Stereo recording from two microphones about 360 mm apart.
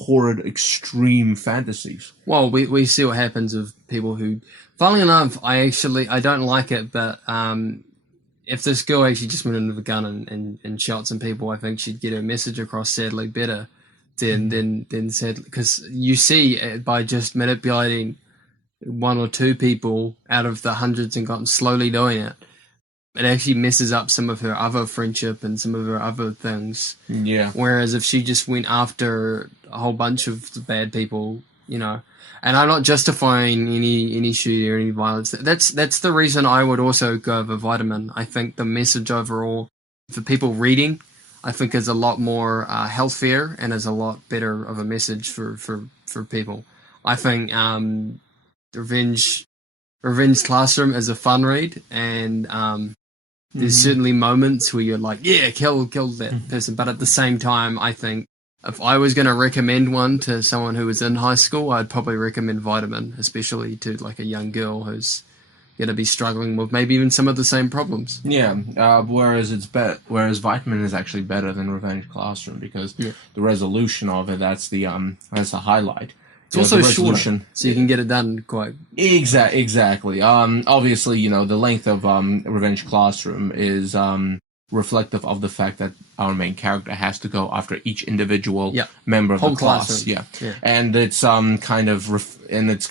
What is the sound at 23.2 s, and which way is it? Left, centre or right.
Speech, centre.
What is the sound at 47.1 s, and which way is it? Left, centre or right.
Speech, centre.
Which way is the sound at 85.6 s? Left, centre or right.
Centre.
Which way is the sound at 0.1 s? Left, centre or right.
Centre.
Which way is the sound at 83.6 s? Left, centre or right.
Right.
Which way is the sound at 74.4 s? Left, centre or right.
Centre.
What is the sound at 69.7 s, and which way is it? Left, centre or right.
Speech, centre.